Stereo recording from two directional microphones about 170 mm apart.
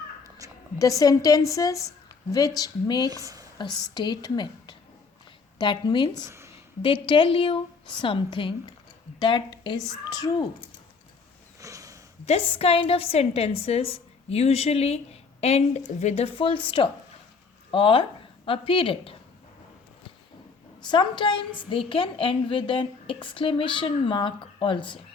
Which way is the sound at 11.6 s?
20° right (ahead or behind).